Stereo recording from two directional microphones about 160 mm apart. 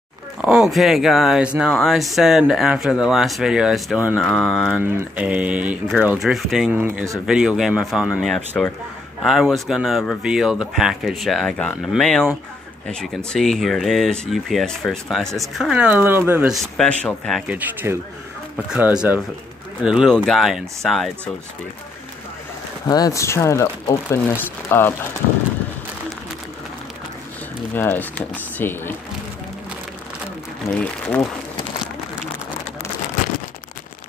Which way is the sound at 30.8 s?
10° left (ahead or behind).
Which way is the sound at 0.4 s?
5° right (ahead or behind).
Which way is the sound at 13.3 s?
Centre (ahead or behind).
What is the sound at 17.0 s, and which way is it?
Speech, centre (ahead or behind).